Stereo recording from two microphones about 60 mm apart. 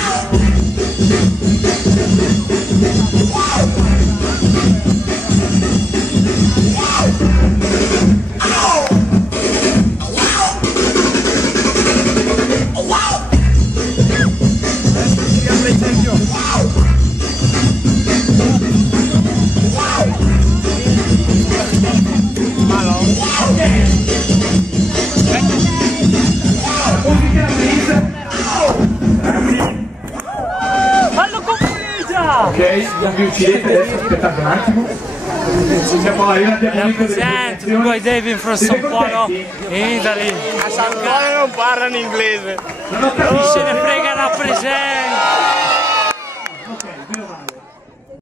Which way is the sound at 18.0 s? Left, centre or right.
Centre.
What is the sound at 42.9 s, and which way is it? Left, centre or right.
A man's voice, left.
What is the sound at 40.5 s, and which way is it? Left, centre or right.
A man's voice, right.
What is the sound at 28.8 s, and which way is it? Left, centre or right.
Music, centre.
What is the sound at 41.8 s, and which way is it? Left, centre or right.
A man's voice, centre.